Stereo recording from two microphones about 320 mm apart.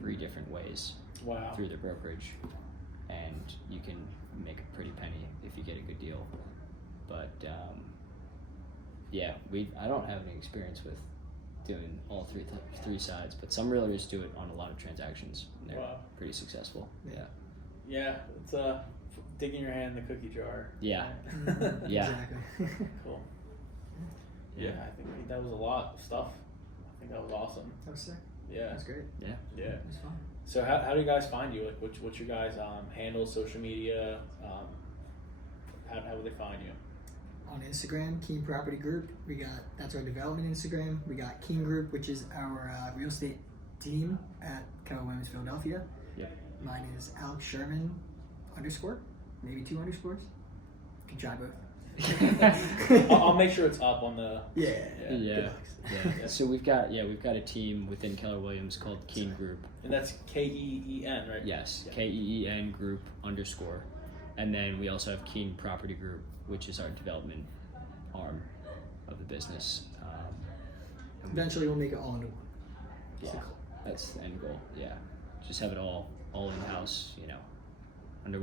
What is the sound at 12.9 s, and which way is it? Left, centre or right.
Speech, centre.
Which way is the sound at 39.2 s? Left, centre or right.
Centre.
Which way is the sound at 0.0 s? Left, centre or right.
Centre.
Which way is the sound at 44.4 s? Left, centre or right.
Centre.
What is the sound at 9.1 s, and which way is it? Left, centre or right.
Speech, centre.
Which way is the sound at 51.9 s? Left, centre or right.
Centre.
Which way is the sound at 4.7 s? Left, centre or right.
Centre.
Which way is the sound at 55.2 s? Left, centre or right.
Centre.